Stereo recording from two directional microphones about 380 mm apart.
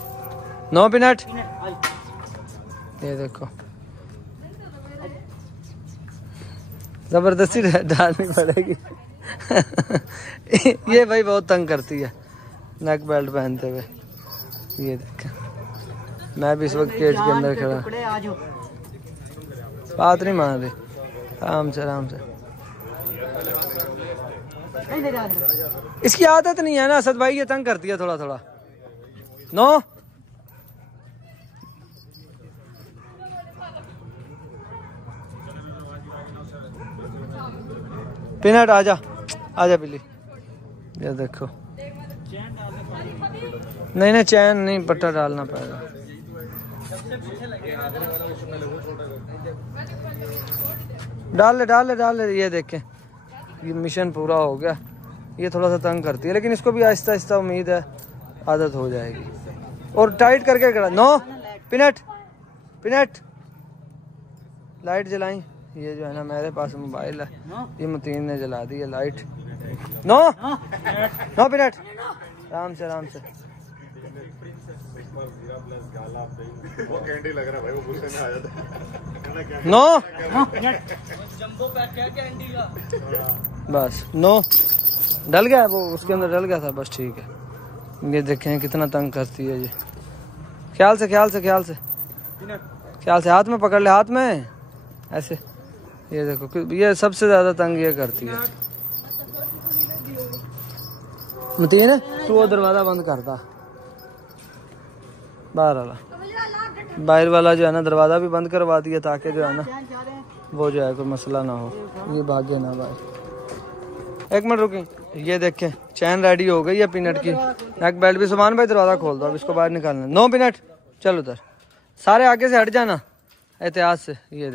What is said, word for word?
No peanut. ये देखो जबरदस्ती डालनी पड़ेगी। ये भाई बहुत तंग करती है नेक बेल्ट पहनते हुए। ये देख मैं भी इस वक्त केज के अंदर खड़ा, बात नहीं मान रही। आराम से आराम से, इसकी आदत नहीं है ना असद भाई, ये तंग करती है थोड़ा थोड़ा। नो पीनट आजा आजा बिल्ली। ये देखो नहीं नहीं चैन नहीं, पट्टा डालना पड़ेगा। डाल ले डाल ले डाल ले। ये देखें ये मिशन पूरा हो गया। ये थोड़ा सा तंग करती है लेकिन इसको भी आहिस्ता आहिस्ता उम्मीद है आदत हो जाएगी। और टाइट करके करा। नो पीनट पीनट लाइट जलाई। ये जो है ना मेरे पास मोबाइल है, ये मुतीन ने जला दी है लाइट। नो नो पीनट आराम से आराम से। वो कैंडी लग रहा भाई, वो गुस्से में आ जाता है। नो जंबो पैक है कैंडी का। बस नो डल गया, वो उसके अंदर डल गया था बस, ठीक है। ये देखें कितना तंग करती है ये। ख्याल से ख्याल से ख्याल से ख्याल से, हाथ में पकड़ ले, हाथ में ऐसे। ये देखो ये सबसे ज्यादा तंग ये करती है। मतीन तू वो दरवाजा बंद करता, बाहर वाला बाहर वाला जो है ना दरवाजा भी बंद करवा दिया ताकि जो है ना वो जो है कोई मसला ना हो, ये भागे ना बाहर। एक मिनट रुकी। ये देखें चैन रेडी हो गई है पीनट की, नेक बेल्ट भी। सामान भाई दरवाजा खोल दो, अब इसको बाहर निकालना। नो पीनट चल उधर, सारे आगे से हट जाना एहतियात से। ये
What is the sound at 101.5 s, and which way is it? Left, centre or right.
Speech, centre.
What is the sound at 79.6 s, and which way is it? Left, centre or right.
Speech, centre.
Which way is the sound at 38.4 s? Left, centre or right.
Centre.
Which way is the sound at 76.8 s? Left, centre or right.
Left.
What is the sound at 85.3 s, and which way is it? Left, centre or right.
Speech, centre.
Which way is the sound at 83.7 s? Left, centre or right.
Centre.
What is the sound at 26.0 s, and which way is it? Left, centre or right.
Speech, centre.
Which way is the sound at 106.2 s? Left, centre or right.
Right.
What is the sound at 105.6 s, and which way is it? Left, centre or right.
Speech, centre.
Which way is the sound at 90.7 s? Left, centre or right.
Centre.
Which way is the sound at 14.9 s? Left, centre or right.
Centre.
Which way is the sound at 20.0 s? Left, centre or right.
Centre.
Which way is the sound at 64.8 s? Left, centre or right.
Centre.